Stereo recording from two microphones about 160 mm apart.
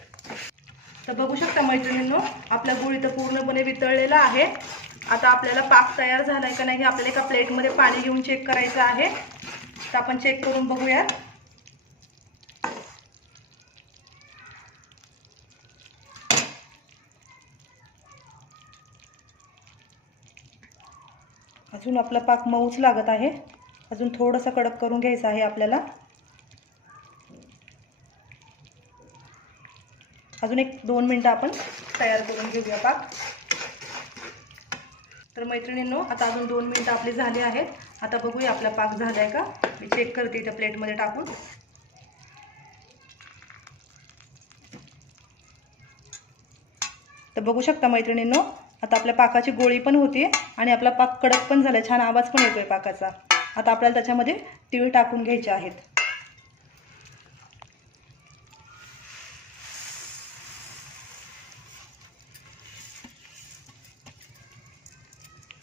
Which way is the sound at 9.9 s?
80° left.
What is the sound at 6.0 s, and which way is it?
A woman's voice, 80° left.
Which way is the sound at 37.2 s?
65° left (ahead or behind).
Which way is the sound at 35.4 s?
70° left (ahead or behind).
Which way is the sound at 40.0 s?
70° left (ahead or behind).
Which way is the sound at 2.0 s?
60° left (ahead or behind).